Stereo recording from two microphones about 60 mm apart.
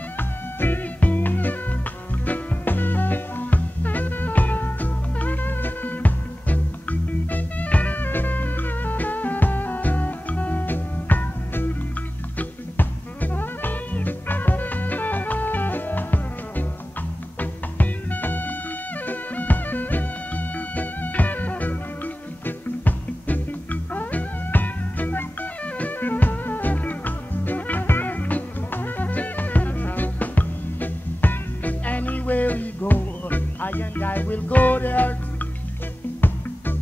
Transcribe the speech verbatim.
Anywhere we go, I and I will go there.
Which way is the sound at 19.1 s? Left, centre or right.
Left.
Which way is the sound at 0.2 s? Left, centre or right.
Left.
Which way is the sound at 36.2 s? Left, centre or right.
Left.